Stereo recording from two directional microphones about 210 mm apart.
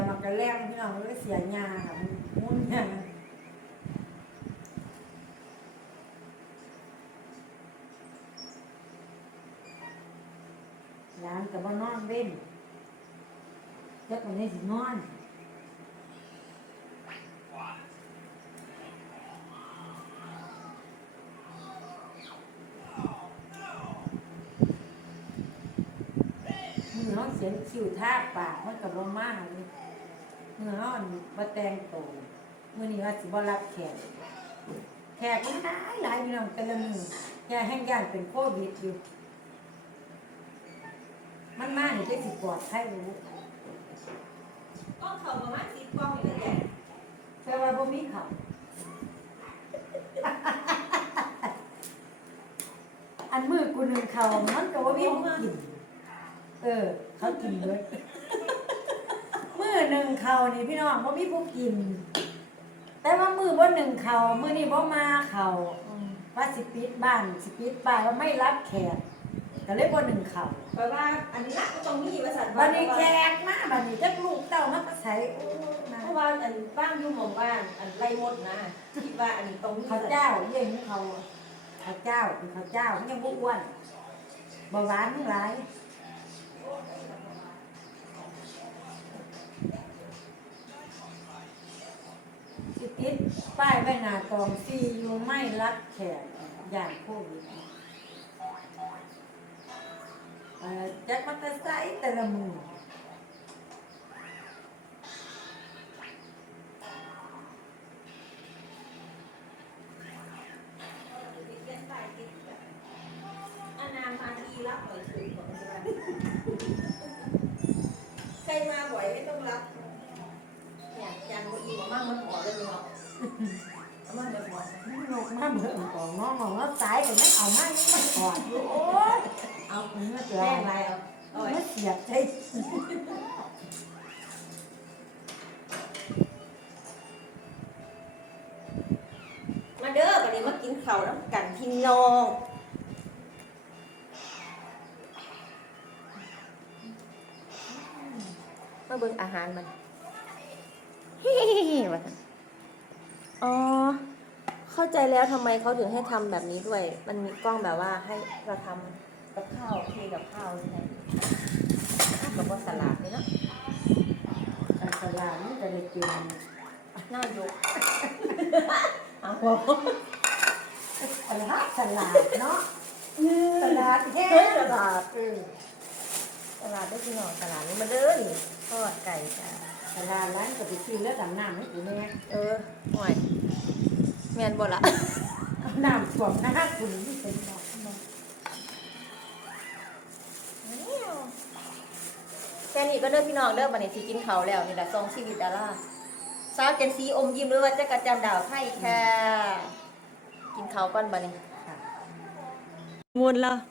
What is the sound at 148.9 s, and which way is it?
A woman's voice, 10° left (ahead or behind).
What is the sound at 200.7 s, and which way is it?
A woman's voice, centre (ahead or behind).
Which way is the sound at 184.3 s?
5° left (ahead or behind).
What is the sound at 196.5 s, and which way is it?
A woman's voice, 5° left (ahead or behind).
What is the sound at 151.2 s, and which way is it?
Bleat, 10° left (ahead or behind).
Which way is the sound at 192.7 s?
10° left (ahead or behind).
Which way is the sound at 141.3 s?
Centre (ahead or behind).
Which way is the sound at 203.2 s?
Centre (ahead or behind).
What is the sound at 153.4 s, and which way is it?
A woman's voice, 10° left (ahead or behind).